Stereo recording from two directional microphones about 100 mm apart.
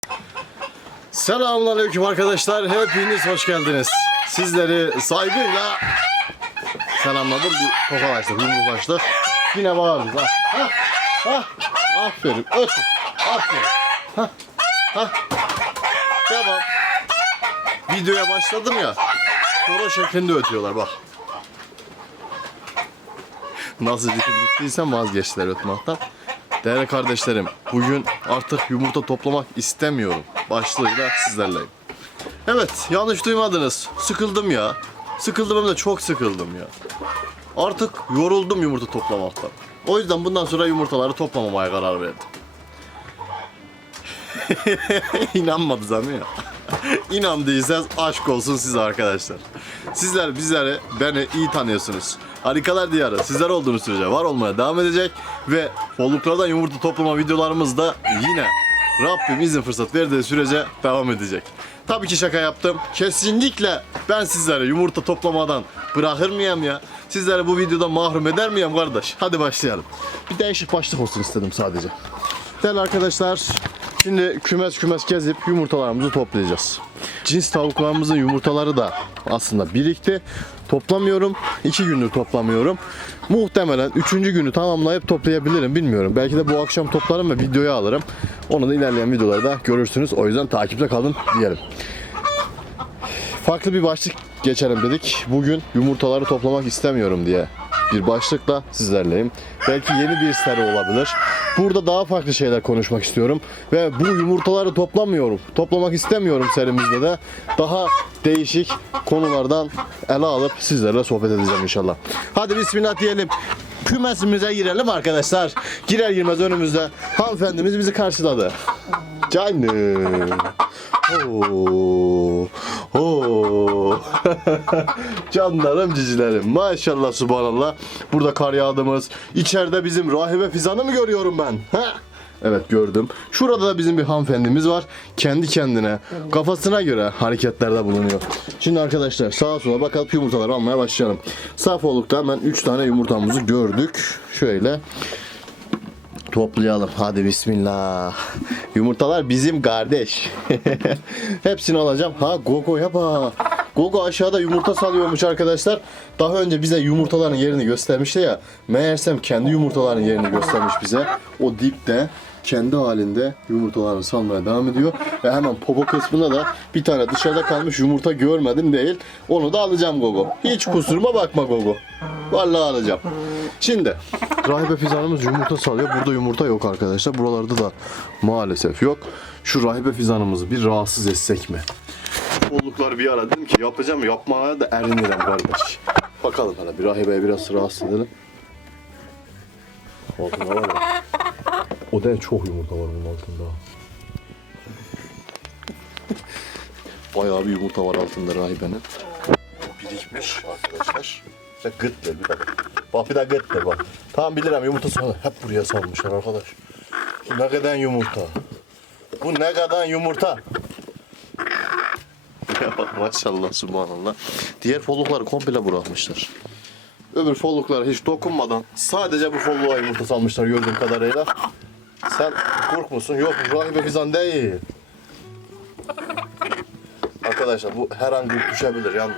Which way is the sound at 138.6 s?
40° left (ahead or behind).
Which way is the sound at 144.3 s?
20° left (ahead or behind).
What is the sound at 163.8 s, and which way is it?
Speech, 10° left (ahead or behind).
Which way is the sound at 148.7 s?
Centre (ahead or behind).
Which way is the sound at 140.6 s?
15° left (ahead or behind).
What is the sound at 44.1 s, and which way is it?
Speech, 5° right (ahead or behind).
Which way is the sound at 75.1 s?
25° right (ahead or behind).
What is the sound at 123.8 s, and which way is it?
Speech, centre (ahead or behind).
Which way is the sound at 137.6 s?
25° left (ahead or behind).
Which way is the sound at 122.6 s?
Centre (ahead or behind).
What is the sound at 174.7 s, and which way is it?
Speech, 55° left (ahead or behind).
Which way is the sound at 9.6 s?
10° left (ahead or behind).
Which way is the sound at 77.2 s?
5° right (ahead or behind).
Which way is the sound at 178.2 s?
15° left (ahead or behind).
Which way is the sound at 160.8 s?
10° left (ahead or behind).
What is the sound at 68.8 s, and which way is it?
Speech, centre (ahead or behind).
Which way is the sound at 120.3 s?
Centre (ahead or behind).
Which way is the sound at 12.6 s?
25° left (ahead or behind).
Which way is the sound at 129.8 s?
20° right (ahead or behind).